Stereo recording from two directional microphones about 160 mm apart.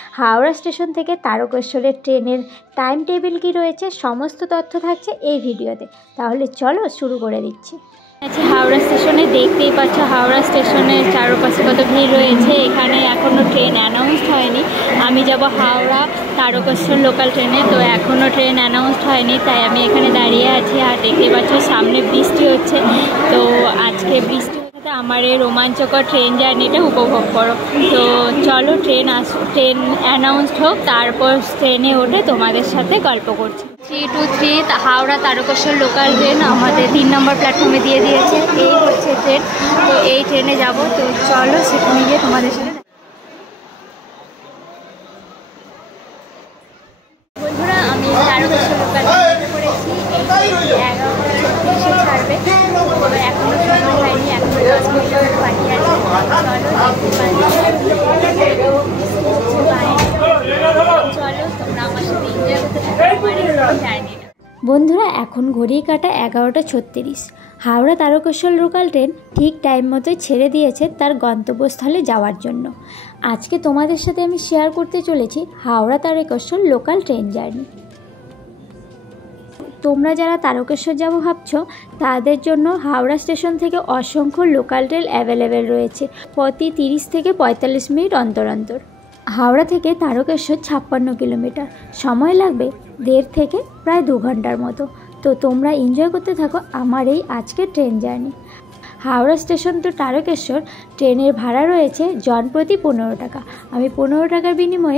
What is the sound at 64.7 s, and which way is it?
A woman's voice, 25° left (ahead or behind).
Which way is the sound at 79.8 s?
15° left (ahead or behind).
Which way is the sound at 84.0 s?
5° left (ahead or behind).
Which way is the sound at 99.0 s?
10° left (ahead or behind).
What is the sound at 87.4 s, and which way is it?
A woman's voice, 20° left (ahead or behind).